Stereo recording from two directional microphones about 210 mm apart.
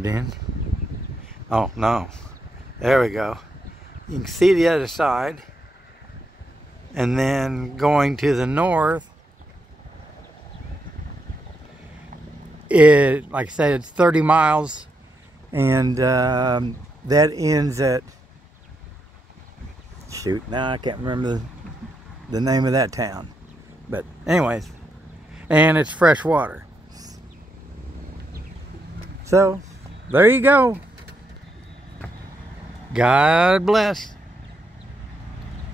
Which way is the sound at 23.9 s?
5° right (ahead or behind).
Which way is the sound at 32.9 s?
5° right (ahead or behind).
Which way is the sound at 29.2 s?
15° right (ahead or behind).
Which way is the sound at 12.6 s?
5° right (ahead or behind).